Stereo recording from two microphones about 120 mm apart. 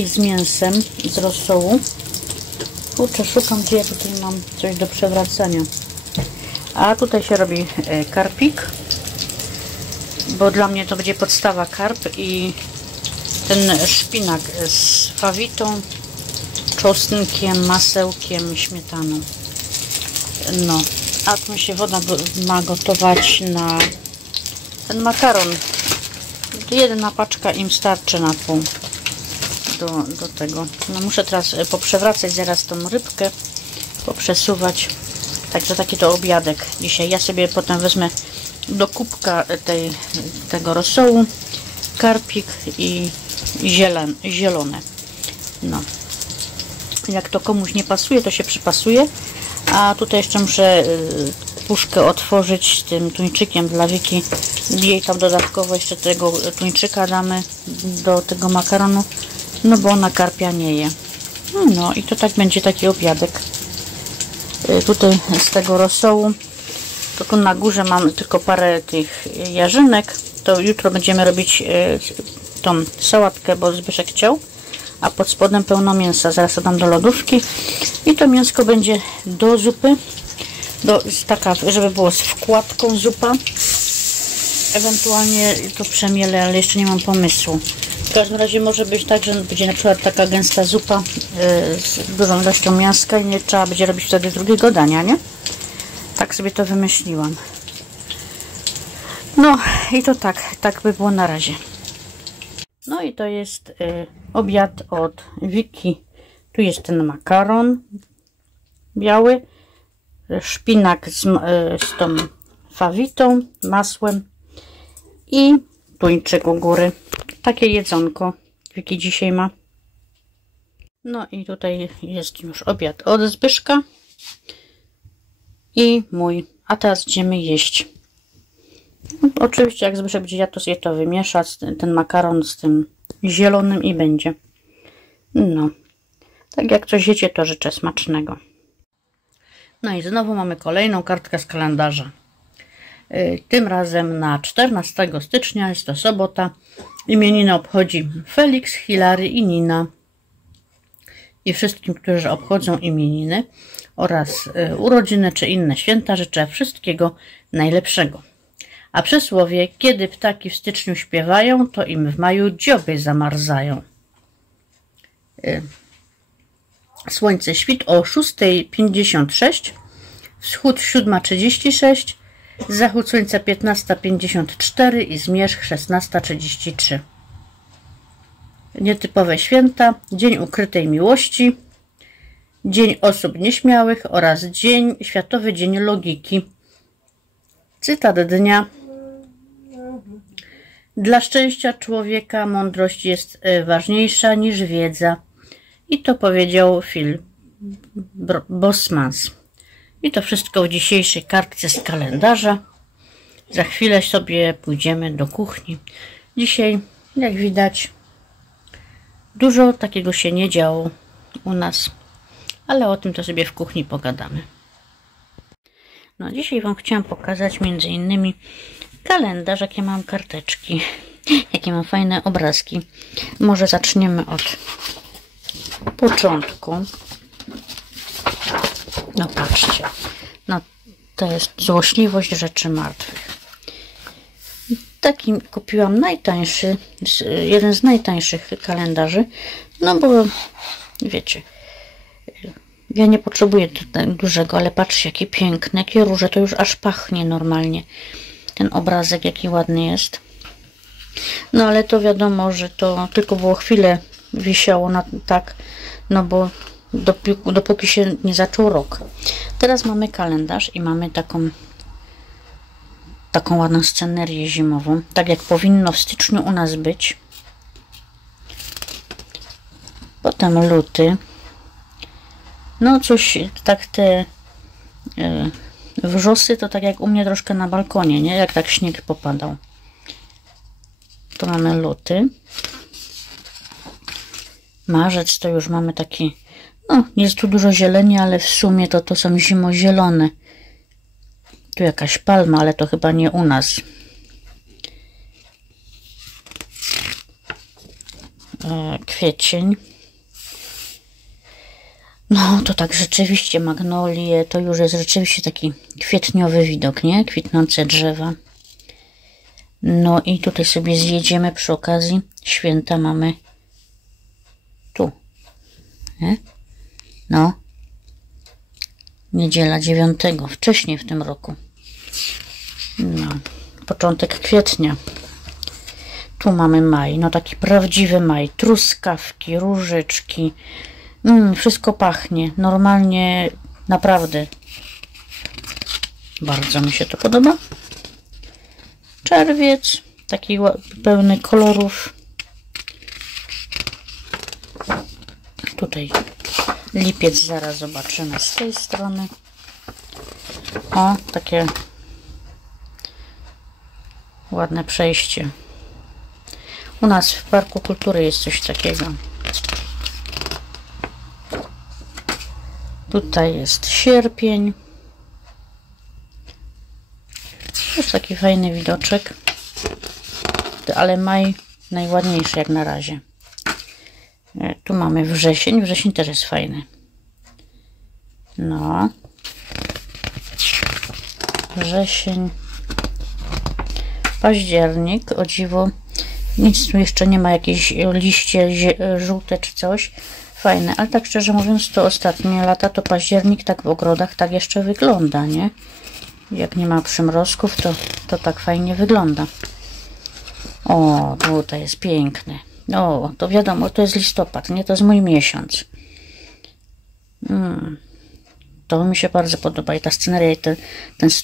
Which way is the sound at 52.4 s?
15° right (ahead or behind).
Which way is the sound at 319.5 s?
15° right (ahead or behind).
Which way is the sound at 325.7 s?
15° right (ahead or behind).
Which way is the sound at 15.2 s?
5° left (ahead or behind).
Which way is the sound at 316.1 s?
40° right (ahead or behind).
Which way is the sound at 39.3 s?
5° right (ahead or behind).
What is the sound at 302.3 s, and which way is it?
Speech, 15° right (ahead or behind).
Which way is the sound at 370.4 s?
20° right (ahead or behind).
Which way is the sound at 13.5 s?
5° left (ahead or behind).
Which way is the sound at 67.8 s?
Centre (ahead or behind).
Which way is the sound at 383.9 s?
10° right (ahead or behind).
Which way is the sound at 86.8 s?
5° left (ahead or behind).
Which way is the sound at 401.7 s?
20° right (ahead or behind).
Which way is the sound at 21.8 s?
5° left (ahead or behind).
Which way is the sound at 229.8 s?
15° right (ahead or behind).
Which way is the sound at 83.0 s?
15° left (ahead or behind).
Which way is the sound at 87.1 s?
15° right (ahead or behind).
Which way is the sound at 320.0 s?
10° right (ahead or behind).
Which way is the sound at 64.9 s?
30° right (ahead or behind).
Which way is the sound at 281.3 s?
15° right (ahead or behind).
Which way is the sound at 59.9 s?
5° left (ahead or behind).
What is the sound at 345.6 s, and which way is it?
Speech, 15° right (ahead or behind).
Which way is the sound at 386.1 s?
20° right (ahead or behind).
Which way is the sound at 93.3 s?
15° right (ahead or behind).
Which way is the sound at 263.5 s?
15° right (ahead or behind).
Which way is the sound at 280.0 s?
10° right (ahead or behind).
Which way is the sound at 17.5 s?
30° left (ahead or behind).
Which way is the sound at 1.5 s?
40° left (ahead or behind).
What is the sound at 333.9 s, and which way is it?
Speech, 5° left (ahead or behind).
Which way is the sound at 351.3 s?
10° right (ahead or behind).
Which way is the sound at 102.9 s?
Centre (ahead or behind).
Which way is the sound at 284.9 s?
10° right (ahead or behind).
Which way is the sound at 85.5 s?
Centre (ahead or behind).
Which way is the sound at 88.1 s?
55° right (ahead or behind).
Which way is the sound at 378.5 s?
Centre (ahead or behind).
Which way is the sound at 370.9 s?
10° right (ahead or behind).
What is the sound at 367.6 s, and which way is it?
Speech, 20° right (ahead or behind).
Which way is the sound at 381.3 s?
25° right (ahead or behind).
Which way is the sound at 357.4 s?
Centre (ahead or behind).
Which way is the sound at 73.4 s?
10° right (ahead or behind).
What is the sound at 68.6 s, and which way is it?
Speech, 15° right (ahead or behind).